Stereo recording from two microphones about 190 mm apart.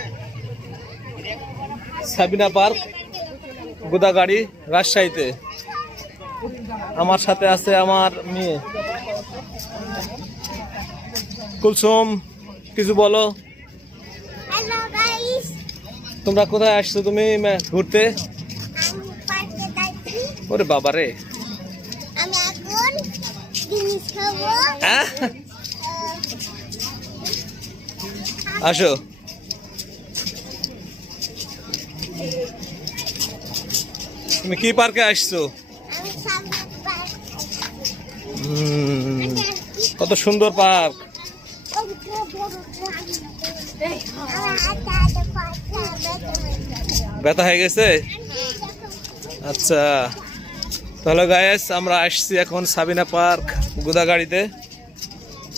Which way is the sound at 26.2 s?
50° right (ahead or behind).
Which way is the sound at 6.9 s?
10° left (ahead or behind).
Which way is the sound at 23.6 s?
15° right (ahead or behind).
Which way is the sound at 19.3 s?
10° right (ahead or behind).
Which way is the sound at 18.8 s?
15° right (ahead or behind).